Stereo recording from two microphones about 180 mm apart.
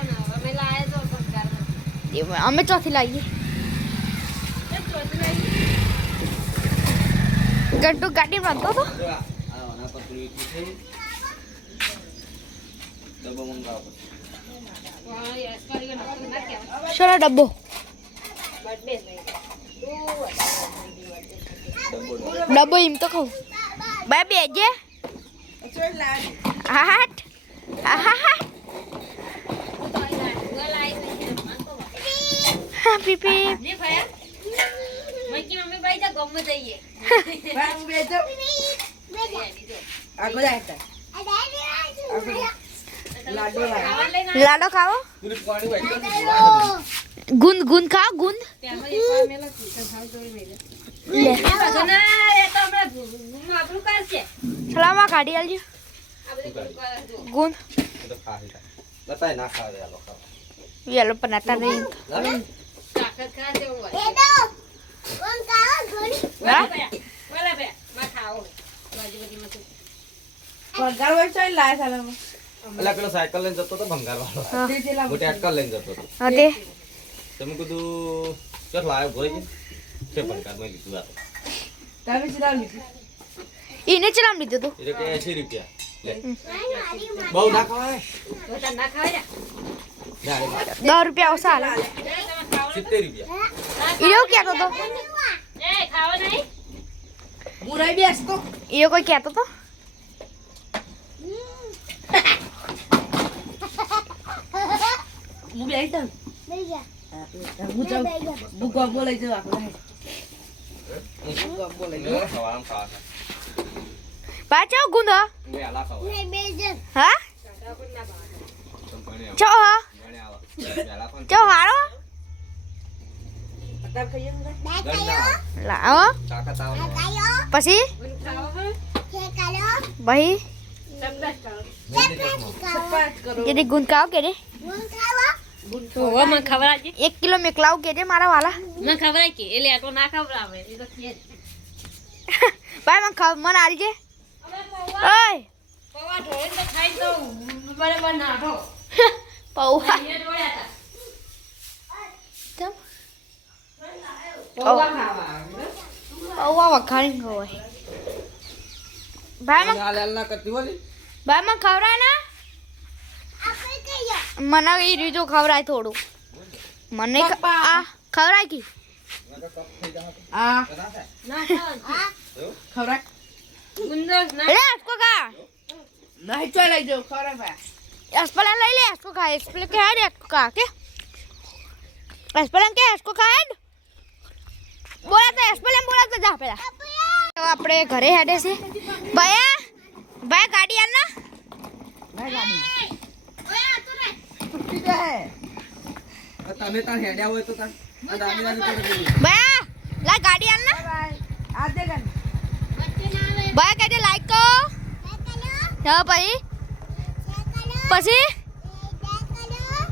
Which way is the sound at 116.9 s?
10° left (ahead or behind).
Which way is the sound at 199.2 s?
5° right (ahead or behind).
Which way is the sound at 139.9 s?
40° left (ahead or behind).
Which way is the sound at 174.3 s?
15° left (ahead or behind).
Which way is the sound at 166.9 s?
25° left (ahead or behind).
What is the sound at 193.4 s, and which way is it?
Children playing, 85° left.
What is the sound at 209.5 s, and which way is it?
Children playing, 35° left (ahead or behind).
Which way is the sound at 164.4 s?
20° left (ahead or behind).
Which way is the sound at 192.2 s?
90° left.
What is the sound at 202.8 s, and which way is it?
Vehicle, 70° left (ahead or behind).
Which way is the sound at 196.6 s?
70° left (ahead or behind).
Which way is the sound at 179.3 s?
30° left (ahead or behind).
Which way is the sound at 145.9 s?
40° left (ahead or behind).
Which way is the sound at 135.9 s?
65° left (ahead or behind).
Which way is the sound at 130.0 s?
15° left (ahead or behind).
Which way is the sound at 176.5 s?
45° left (ahead or behind).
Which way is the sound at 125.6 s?
10° left (ahead or behind).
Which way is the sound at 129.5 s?
35° left (ahead or behind).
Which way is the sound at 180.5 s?
35° left (ahead or behind).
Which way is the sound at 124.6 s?
40° left (ahead or behind).